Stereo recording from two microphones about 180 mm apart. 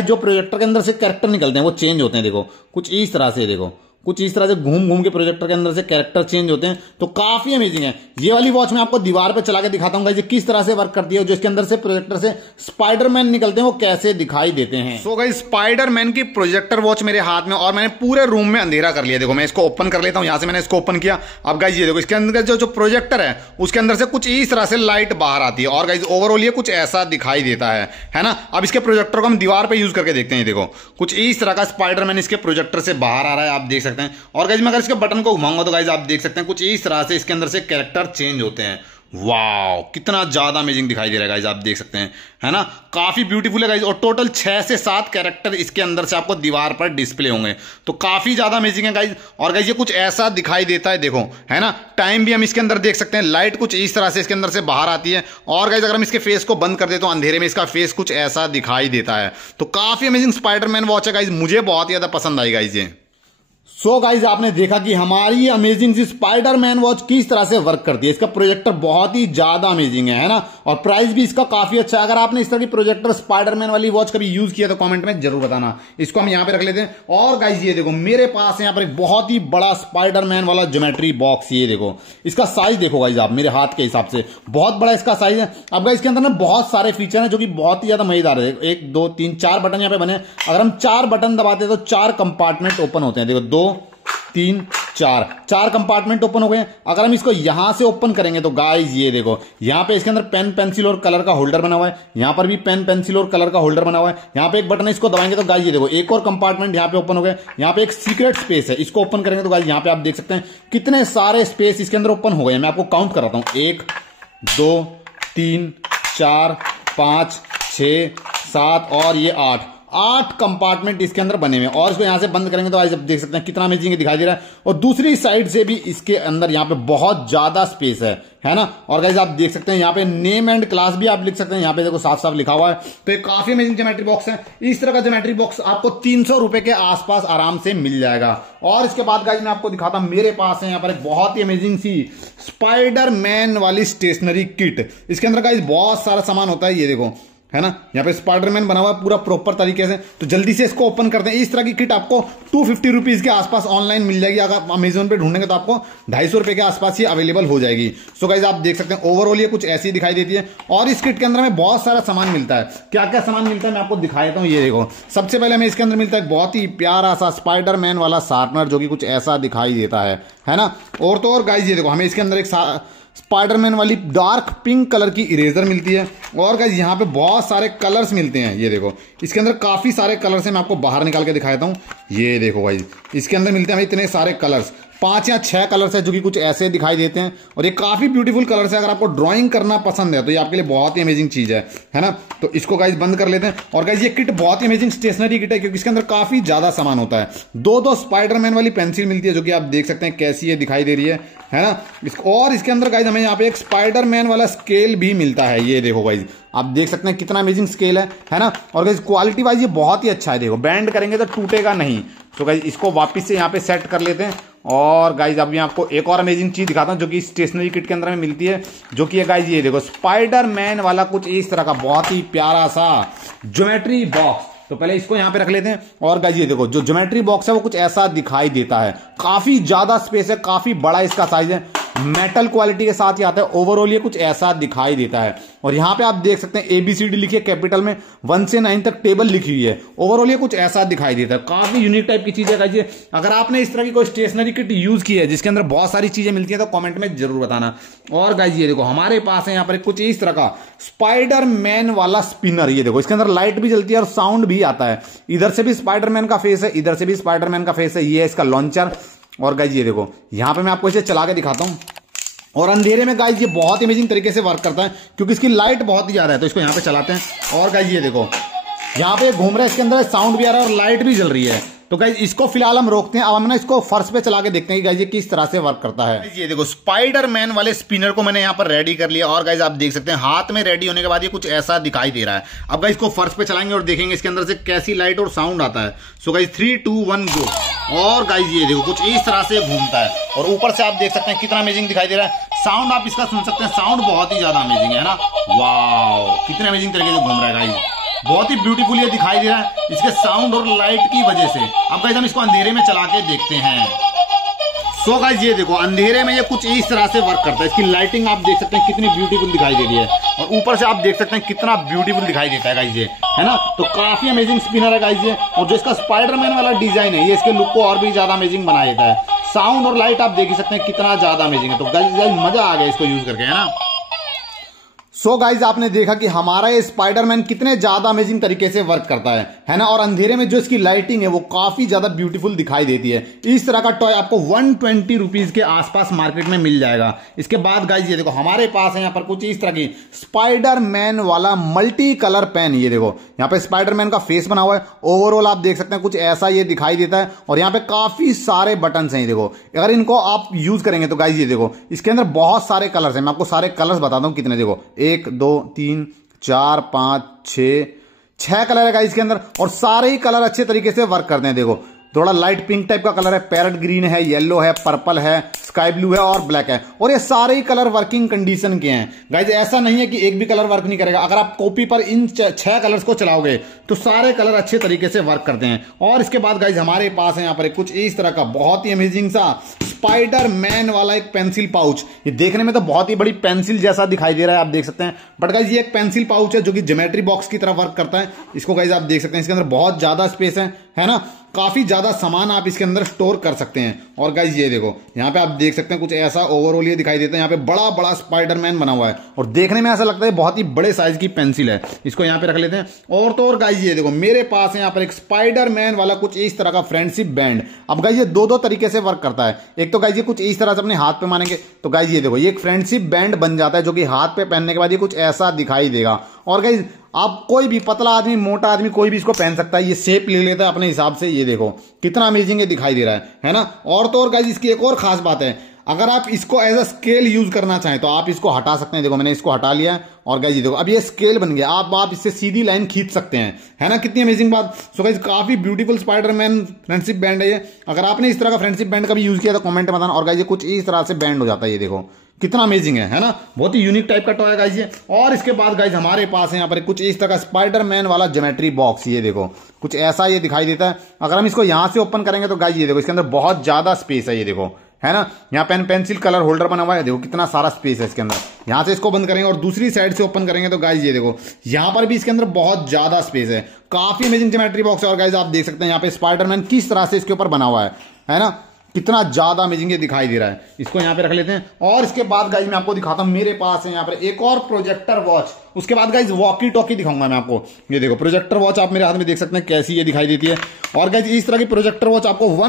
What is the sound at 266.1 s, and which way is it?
Speech, 70° right (ahead or behind).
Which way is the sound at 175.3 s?
40° right (ahead or behind).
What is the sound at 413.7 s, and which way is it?
Speech, 20° right (ahead or behind).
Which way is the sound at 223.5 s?
65° right (ahead or behind).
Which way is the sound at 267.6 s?
50° right (ahead or behind).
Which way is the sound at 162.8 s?
70° right (ahead or behind).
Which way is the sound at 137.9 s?
55° left (ahead or behind).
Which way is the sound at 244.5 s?
70° right (ahead or behind).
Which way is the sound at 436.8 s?
45° right (ahead or behind).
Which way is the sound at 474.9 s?
65° left (ahead or behind).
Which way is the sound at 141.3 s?
65° right (ahead or behind).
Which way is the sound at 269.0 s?
30° right (ahead or behind).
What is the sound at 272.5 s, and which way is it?
Speech, 30° right (ahead or behind).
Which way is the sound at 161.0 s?
40° right (ahead or behind).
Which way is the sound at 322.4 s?
15° right (ahead or behind).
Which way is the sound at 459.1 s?
45° right (ahead or behind).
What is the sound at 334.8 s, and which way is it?
A man's voice, 70° right (ahead or behind).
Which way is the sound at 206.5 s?
25° right (ahead or behind).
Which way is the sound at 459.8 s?
50° right (ahead or behind).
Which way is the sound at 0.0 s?
30° left (ahead or behind).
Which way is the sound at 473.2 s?
30° left (ahead or behind).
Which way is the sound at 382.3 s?
20° right (ahead or behind).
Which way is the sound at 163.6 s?
55° right (ahead or behind).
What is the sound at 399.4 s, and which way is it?
Speech, 15° right (ahead or behind).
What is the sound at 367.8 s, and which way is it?
A man's voice, 20° right (ahead or behind).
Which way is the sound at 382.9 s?
5° left (ahead or behind).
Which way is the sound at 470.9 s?
70° right (ahead or behind).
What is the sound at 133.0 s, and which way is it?
Speech, 70° left (ahead or behind).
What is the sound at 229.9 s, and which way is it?
A man's voice, 25° right (ahead or behind).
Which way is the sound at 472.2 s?
20° right (ahead or behind).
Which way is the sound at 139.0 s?
15° left (ahead or behind).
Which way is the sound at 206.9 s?
25° right (ahead or behind).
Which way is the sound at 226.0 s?
30° right (ahead or behind).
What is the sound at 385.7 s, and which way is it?
A man's voice, 45° right (ahead or behind).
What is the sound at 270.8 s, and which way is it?
Speech, 60° right (ahead or behind).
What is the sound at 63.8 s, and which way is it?
A man's voice, 30° left (ahead or behind).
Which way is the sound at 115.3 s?
40° left (ahead or behind).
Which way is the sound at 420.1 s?
35° right (ahead or behind).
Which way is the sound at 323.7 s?
20° left (ahead or behind).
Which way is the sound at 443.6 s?
70° right (ahead or behind).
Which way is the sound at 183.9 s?
50° right (ahead or behind).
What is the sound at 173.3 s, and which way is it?
Speech, 25° right (ahead or behind).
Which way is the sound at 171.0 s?
45° right (ahead or behind).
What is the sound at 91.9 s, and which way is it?
Speech, 35° left (ahead or behind).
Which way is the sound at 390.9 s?
35° right (ahead or behind).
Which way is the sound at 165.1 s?
45° right (ahead or behind).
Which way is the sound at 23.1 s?
Centre (ahead or behind).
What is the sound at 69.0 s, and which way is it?
Speech, 35° left (ahead or behind).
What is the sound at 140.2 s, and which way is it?
Speech, 35° right (ahead or behind).